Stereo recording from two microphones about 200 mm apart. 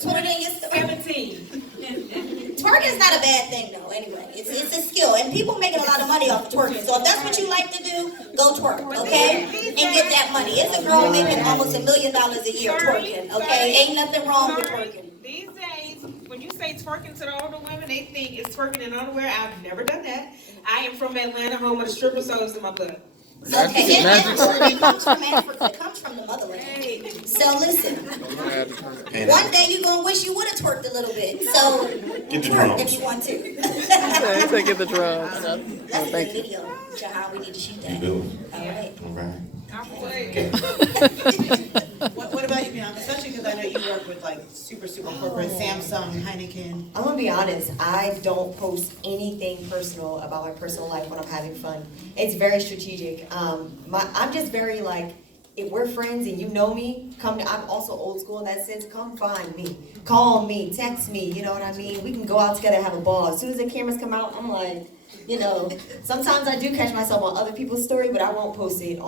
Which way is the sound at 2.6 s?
45° right (ahead or behind).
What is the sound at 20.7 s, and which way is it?
Speech, 50° right (ahead or behind).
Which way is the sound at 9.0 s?
35° right (ahead or behind).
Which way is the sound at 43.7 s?
10° left (ahead or behind).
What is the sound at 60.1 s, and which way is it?
A woman's voice, 40° right (ahead or behind).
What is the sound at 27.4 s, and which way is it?
A woman's voice, 50° right (ahead or behind).